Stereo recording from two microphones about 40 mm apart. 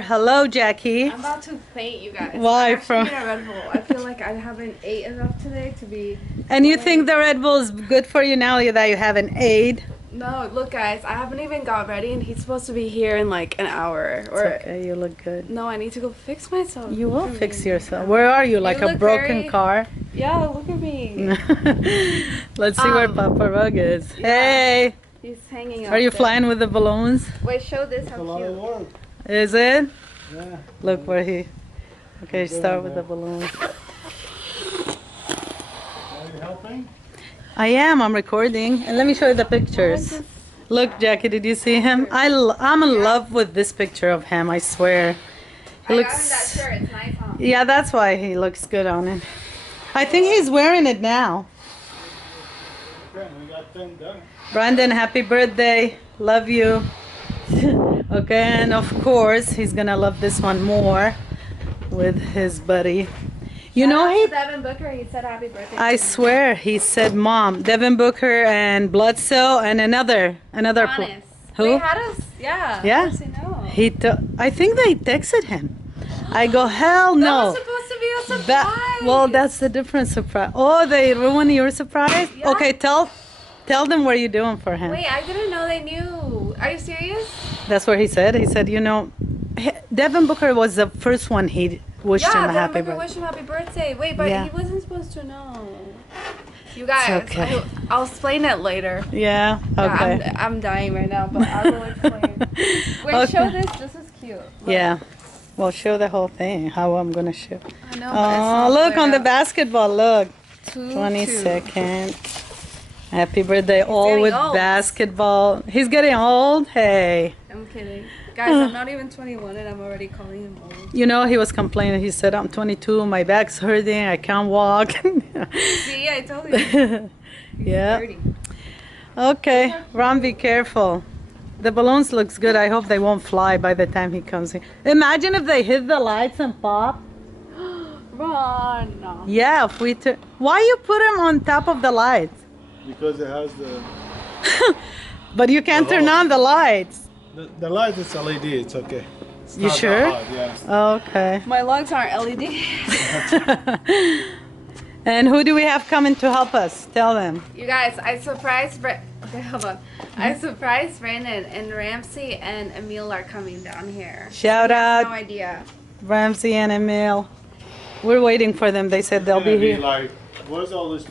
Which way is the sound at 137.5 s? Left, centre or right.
Right.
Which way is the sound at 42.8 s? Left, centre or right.
Centre.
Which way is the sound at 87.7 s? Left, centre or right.
Centre.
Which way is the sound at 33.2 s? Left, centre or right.
Right.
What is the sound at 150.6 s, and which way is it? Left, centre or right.
A woman's voice, centre.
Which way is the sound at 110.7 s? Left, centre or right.
Right.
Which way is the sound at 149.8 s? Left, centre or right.
Right.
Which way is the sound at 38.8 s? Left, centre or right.
Right.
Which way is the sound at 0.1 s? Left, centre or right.
Centre.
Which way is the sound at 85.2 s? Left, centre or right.
Centre.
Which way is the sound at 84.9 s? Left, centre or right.
Centre.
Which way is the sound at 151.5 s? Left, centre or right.
Right.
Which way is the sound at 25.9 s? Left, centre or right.
Centre.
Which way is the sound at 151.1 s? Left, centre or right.
Right.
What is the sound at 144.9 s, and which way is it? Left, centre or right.
Speech, centre.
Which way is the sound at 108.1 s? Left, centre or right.
Centre.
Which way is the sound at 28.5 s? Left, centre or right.
Centre.